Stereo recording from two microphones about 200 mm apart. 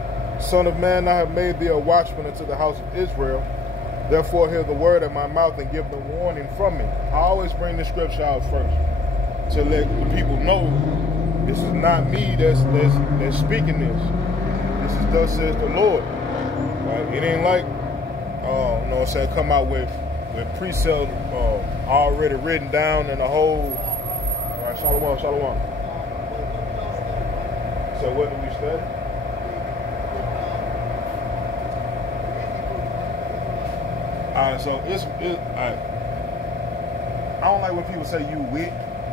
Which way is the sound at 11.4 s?
15° right (ahead or behind).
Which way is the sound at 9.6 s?
20° right (ahead or behind).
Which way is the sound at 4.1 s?
15° right (ahead or behind).